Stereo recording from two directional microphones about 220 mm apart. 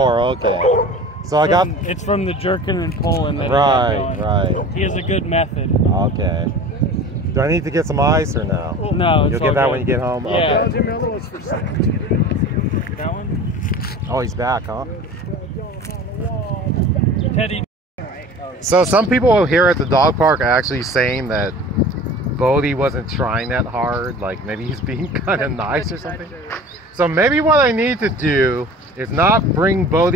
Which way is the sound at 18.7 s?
5° right (ahead or behind).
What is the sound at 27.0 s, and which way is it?
Speech, 10° right (ahead or behind).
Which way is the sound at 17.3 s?
30° left (ahead or behind).